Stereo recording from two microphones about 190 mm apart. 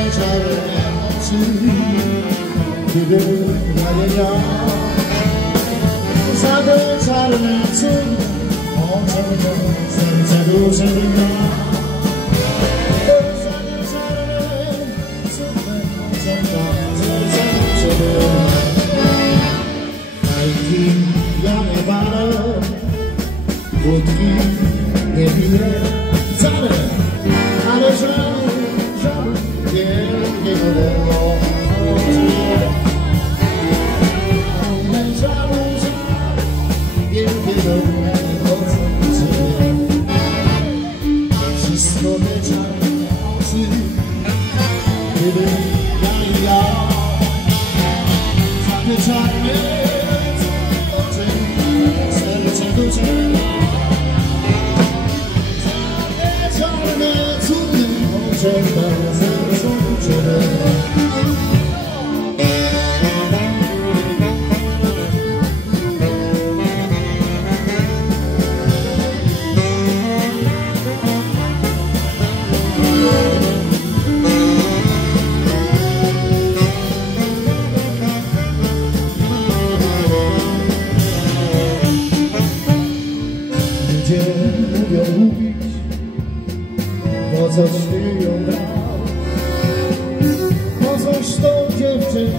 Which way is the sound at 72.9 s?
30° left (ahead or behind).